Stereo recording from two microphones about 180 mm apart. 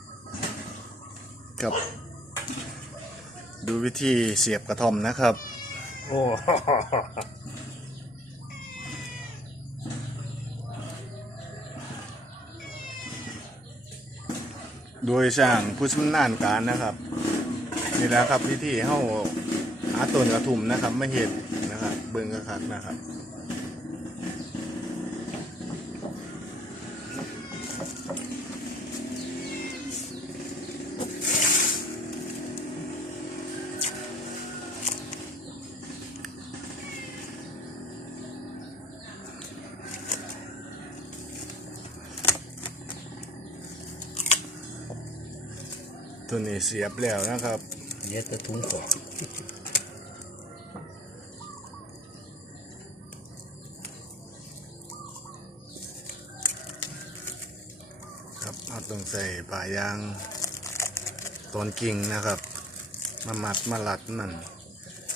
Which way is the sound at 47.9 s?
55° left (ahead or behind).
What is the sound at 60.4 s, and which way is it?
Crumpling, 15° left (ahead or behind).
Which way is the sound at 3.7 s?
Centre (ahead or behind).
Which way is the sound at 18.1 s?
Centre (ahead or behind).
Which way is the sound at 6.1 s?
30° left (ahead or behind).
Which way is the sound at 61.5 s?
Centre (ahead or behind).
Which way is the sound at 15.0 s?
Centre (ahead or behind).